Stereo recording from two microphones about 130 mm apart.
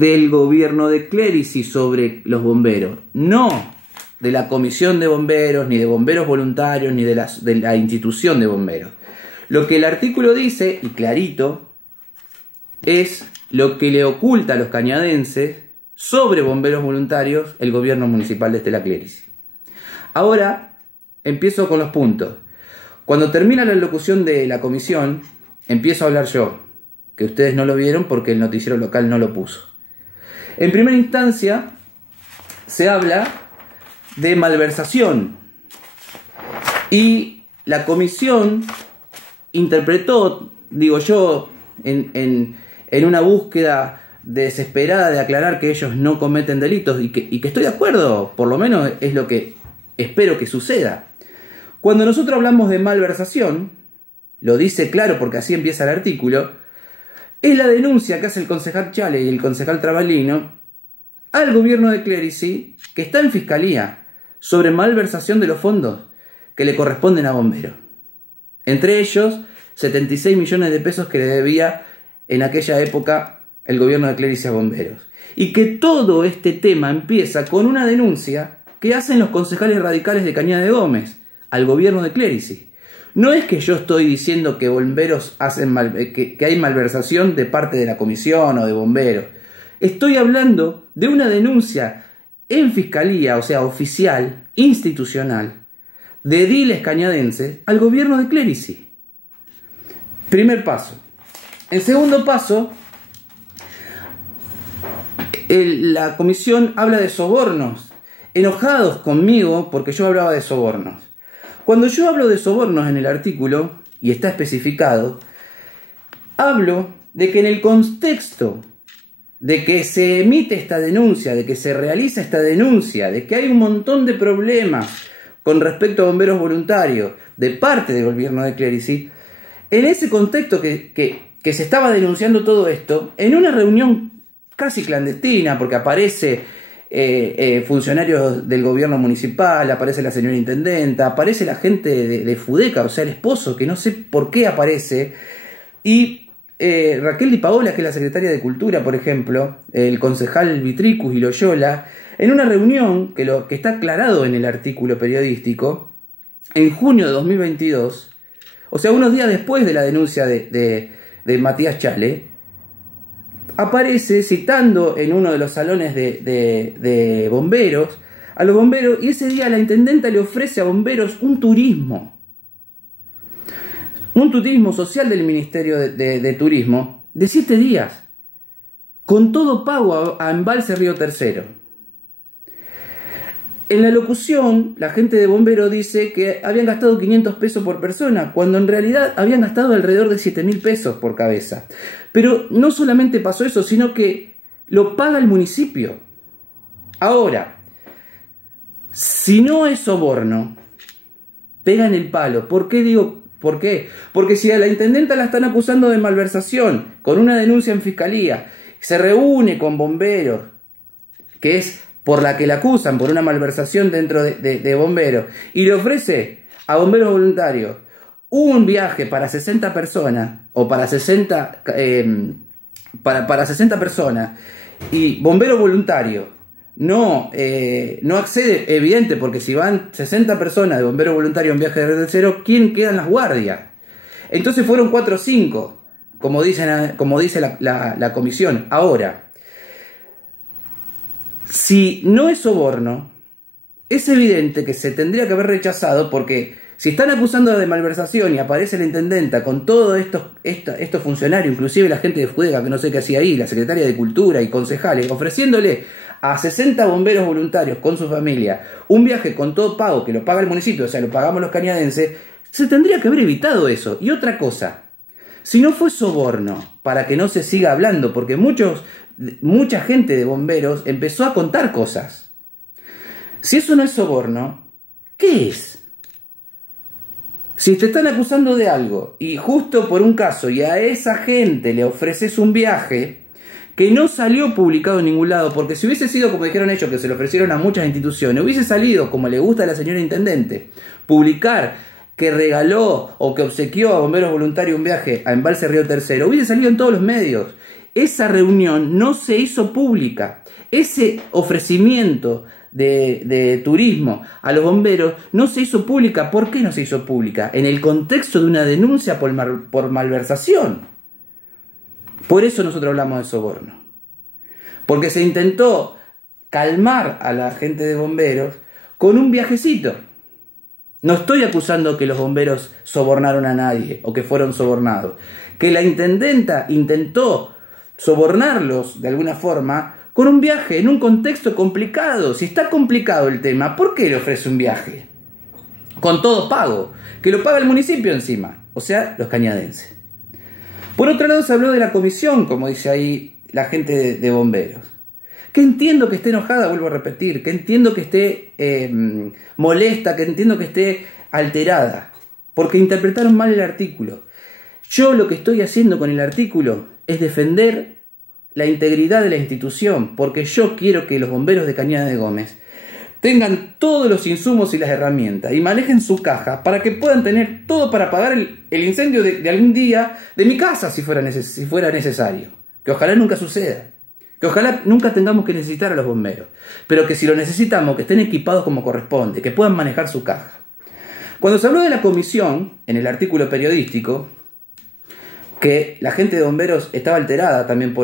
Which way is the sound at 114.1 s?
25° right (ahead or behind).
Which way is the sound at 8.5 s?
25° right (ahead or behind).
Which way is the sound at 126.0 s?
30° right (ahead or behind).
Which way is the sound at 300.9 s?
15° right (ahead or behind).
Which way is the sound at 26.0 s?
25° right (ahead or behind).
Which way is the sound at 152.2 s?
15° right (ahead or behind).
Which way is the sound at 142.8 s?
55° left (ahead or behind).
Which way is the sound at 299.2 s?
15° right (ahead or behind).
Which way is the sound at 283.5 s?
20° right (ahead or behind).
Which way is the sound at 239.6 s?
20° right (ahead or behind).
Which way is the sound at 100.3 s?
20° right (ahead or behind).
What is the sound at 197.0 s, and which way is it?
Speech, 25° right (ahead or behind).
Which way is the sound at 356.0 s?
25° right (ahead or behind).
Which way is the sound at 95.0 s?
25° right (ahead or behind).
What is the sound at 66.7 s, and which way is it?
Speech, 15° right (ahead or behind).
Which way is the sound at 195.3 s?
25° right (ahead or behind).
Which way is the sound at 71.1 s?
25° right (ahead or behind).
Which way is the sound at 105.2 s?
20° right (ahead or behind).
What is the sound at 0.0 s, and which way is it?
Speech, 20° right (ahead or behind).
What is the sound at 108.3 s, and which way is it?
Speech, 30° right (ahead or behind).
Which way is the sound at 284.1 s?
15° right (ahead or behind).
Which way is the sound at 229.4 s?
20° right (ahead or behind).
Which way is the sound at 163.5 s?
20° right (ahead or behind).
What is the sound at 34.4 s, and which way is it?
Speech, 20° right (ahead or behind).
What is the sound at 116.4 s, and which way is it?
Speech, 25° right (ahead or behind).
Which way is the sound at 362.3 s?
20° right (ahead or behind).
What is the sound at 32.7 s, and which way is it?
Speech, 25° right (ahead or behind).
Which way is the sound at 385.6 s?
15° right (ahead or behind).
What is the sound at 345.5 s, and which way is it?
Speech, 20° right (ahead or behind).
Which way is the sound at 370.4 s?
30° right (ahead or behind).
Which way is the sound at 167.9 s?
25° right (ahead or behind).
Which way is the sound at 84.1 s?
25° right (ahead or behind).